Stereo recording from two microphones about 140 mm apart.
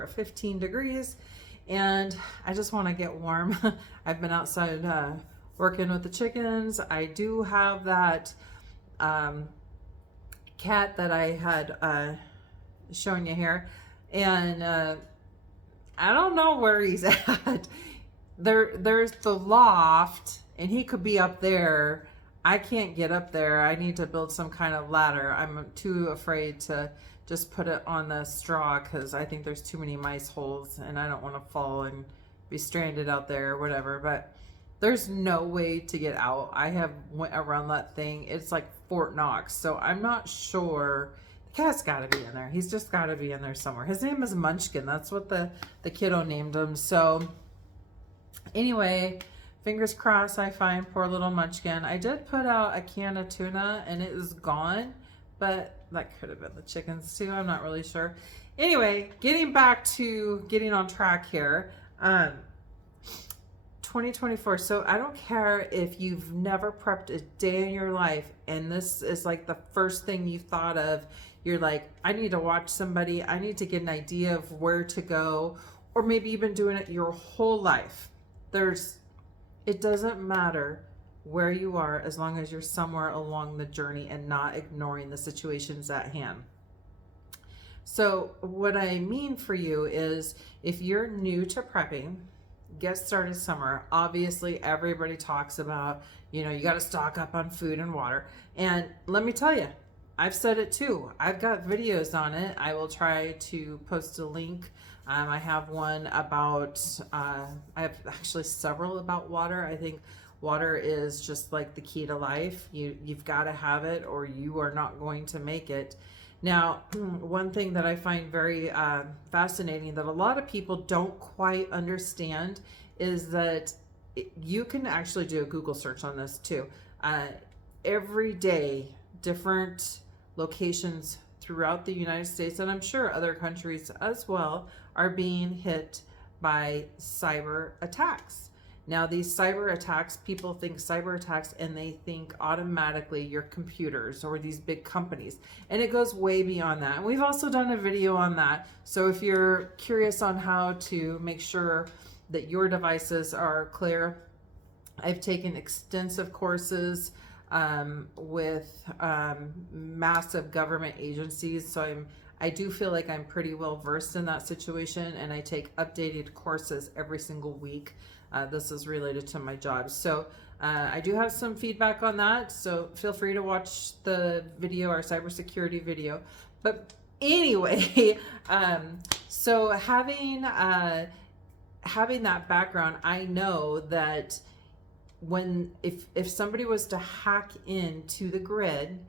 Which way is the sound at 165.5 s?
30° right (ahead or behind).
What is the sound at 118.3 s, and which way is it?
Speech, 30° right (ahead or behind).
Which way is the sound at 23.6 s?
25° right (ahead or behind).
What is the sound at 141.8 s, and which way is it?
Speech, 30° right (ahead or behind).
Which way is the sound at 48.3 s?
25° right (ahead or behind).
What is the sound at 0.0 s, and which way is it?
A woman's voice, 30° right (ahead or behind).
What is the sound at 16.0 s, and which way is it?
Speech, 25° right (ahead or behind).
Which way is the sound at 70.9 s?
25° right (ahead or behind).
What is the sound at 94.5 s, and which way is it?
Speech, 30° right (ahead or behind).